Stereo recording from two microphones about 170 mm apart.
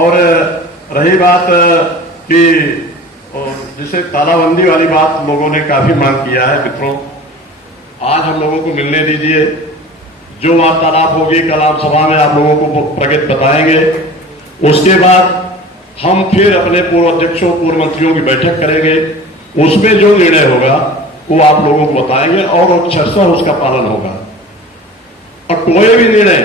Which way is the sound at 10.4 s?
40° left (ahead or behind).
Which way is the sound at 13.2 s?
40° left (ahead or behind).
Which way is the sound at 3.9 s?
60° left (ahead or behind).